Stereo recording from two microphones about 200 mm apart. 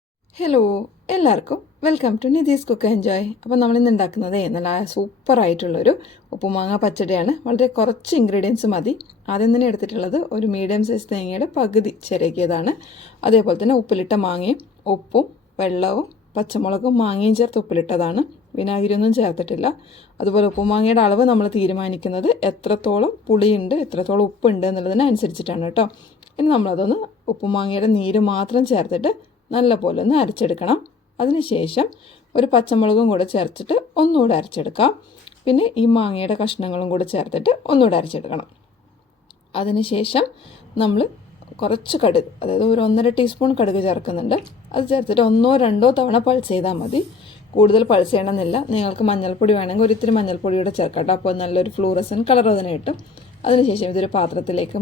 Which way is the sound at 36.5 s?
25° left (ahead or behind).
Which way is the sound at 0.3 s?
30° left (ahead or behind).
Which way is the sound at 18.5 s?
30° left (ahead or behind).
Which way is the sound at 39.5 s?
25° left (ahead or behind).